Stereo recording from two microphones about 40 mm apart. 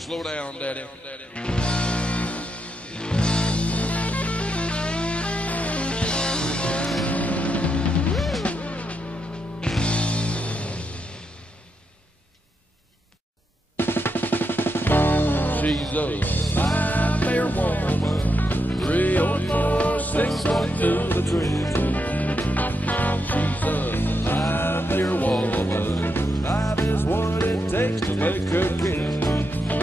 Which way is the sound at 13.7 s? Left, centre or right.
Left.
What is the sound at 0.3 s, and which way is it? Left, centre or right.
Music, left.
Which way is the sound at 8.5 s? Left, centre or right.
Left.